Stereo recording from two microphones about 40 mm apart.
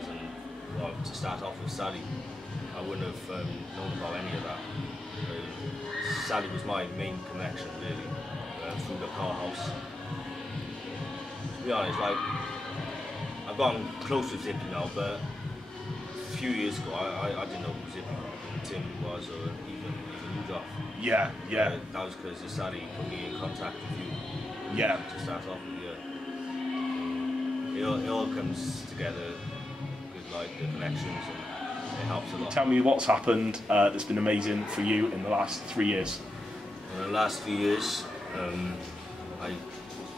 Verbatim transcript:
And like, to start off with Sally, I wouldn't have um, known about any of that. Uh, Sally was my main connection, really, uh, through the powerhouse. To be honest, like, I've gotten close with Zippy now, but a few years ago, I, I, I didn't know who Zippy and Tim was, or even even Rudolph. Yeah, yeah. Uh, that was because Sally put me in contact with you. Yeah. To start off with, yeah. It all, it all comes together with like the connections, and it helps a lot. Tell me what's happened uh, that's been amazing for you in the last three years. In the last three years, um, I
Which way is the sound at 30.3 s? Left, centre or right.
Centre.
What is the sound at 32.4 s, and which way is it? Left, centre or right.
Speech, right.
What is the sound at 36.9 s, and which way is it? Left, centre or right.
Speech, centre.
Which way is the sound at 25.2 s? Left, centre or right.
Centre.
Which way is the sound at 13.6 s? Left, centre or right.
Centre.